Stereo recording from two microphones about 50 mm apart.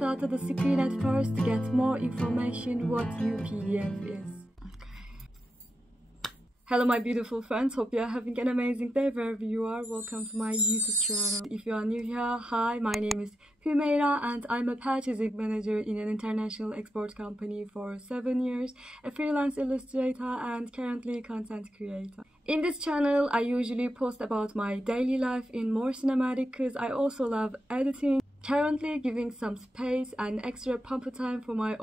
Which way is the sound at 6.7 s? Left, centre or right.
Centre.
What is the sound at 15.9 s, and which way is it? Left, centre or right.
A woman's voice, right.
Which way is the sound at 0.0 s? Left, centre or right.
Right.